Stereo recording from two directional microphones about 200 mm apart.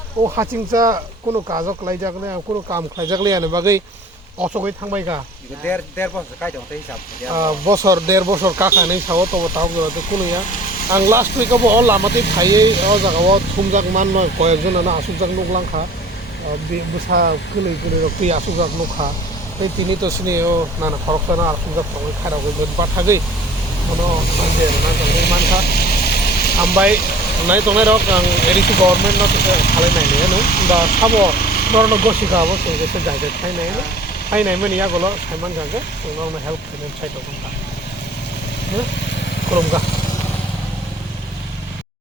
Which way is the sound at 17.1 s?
55° right (ahead or behind).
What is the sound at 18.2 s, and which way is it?
Speech, 30° right (ahead or behind).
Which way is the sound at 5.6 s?
10° left (ahead or behind).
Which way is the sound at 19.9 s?
20° right (ahead or behind).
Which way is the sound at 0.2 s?
15° right (ahead or behind).